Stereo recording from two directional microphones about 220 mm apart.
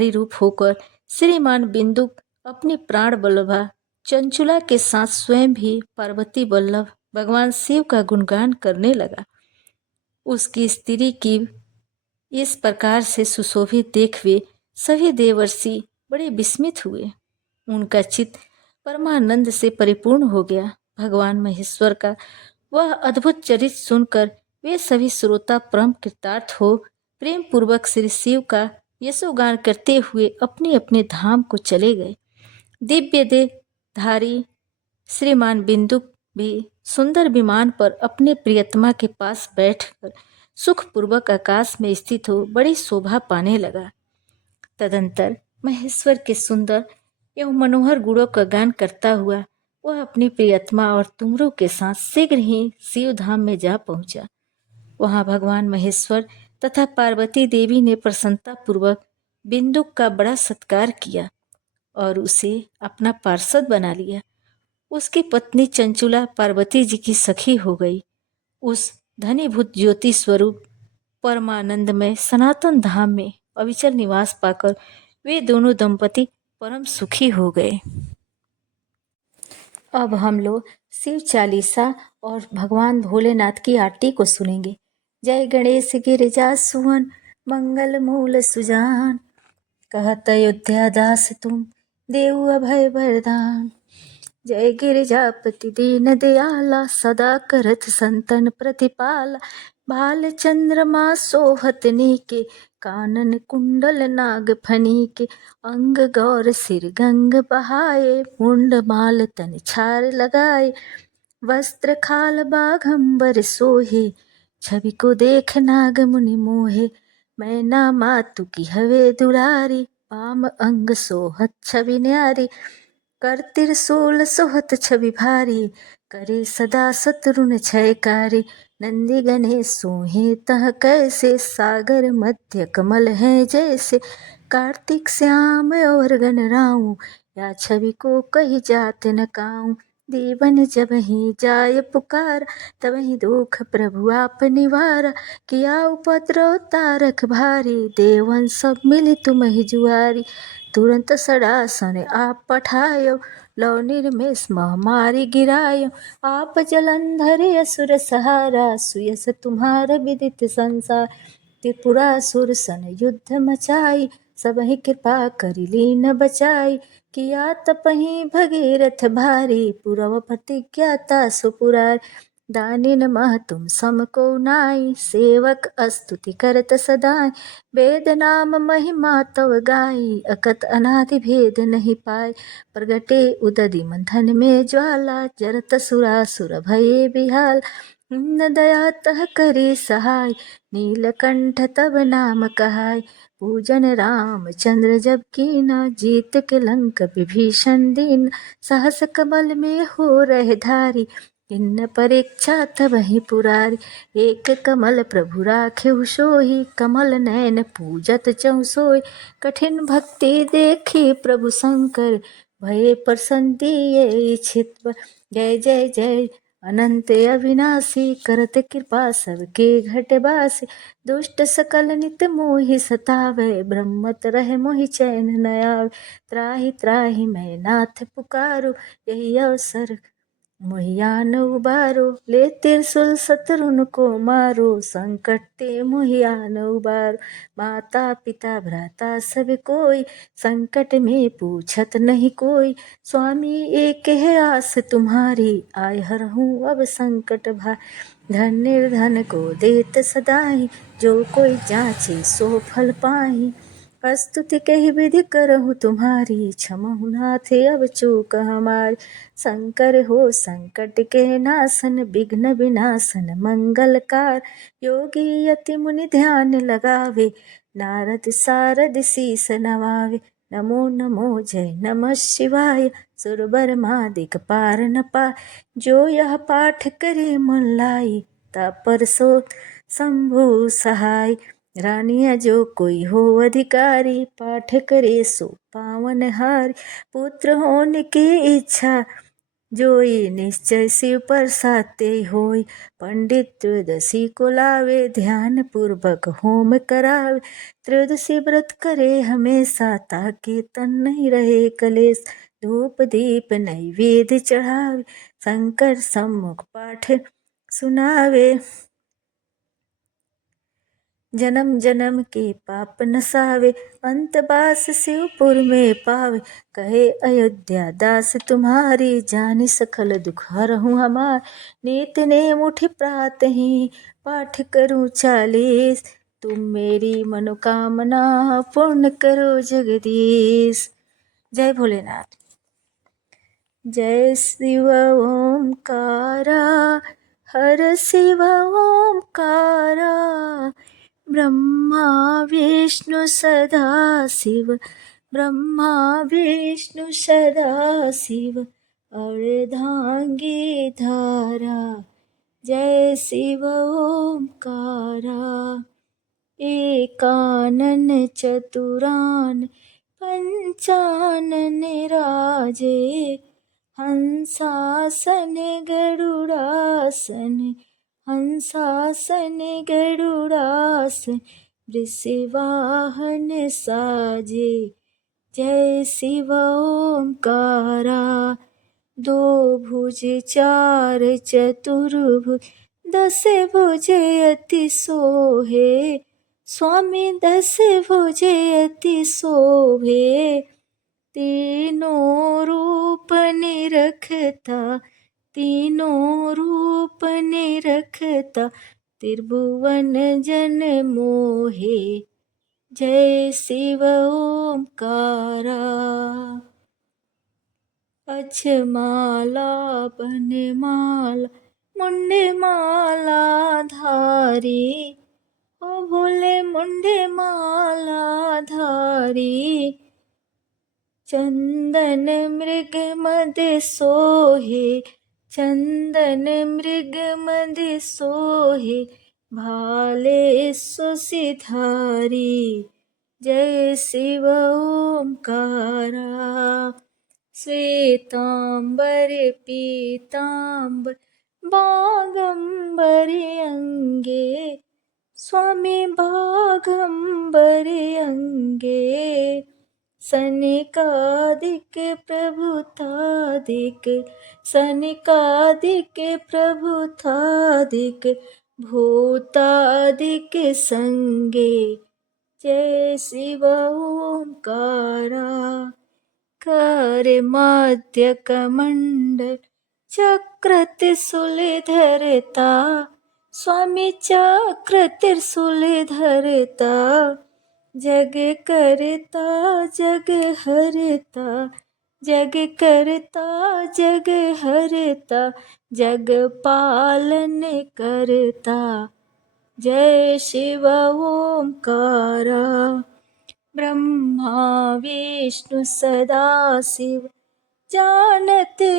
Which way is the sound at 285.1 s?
30° right (ahead or behind).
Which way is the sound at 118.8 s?
50° right (ahead or behind).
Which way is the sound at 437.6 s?
40° right (ahead or behind).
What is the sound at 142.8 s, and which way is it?
Speech, 50° right (ahead or behind).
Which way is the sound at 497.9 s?
30° right (ahead or behind).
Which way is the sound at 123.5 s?
45° right (ahead or behind).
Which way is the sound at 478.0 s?
30° right (ahead or behind).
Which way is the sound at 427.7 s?
40° right (ahead or behind).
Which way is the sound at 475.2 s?
30° right (ahead or behind).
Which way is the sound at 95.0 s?
35° right (ahead or behind).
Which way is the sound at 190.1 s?
50° right (ahead or behind).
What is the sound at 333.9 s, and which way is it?
Female singing, 30° right (ahead or behind).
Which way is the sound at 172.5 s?
45° right (ahead or behind).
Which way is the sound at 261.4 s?
35° right (ahead or behind).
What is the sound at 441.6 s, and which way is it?
Female singing, 35° right (ahead or behind).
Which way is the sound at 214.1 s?
35° right (ahead or behind).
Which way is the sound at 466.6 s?
40° right (ahead or behind).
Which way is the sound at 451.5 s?
30° right (ahead or behind).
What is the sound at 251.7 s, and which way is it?
Speech, 35° right (ahead or behind).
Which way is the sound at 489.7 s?
30° right (ahead or behind).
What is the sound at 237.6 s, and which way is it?
Speech, 40° right (ahead or behind).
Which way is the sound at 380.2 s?
35° right (ahead or behind).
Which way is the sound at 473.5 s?
25° right (ahead or behind).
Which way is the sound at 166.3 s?
35° right (ahead or behind).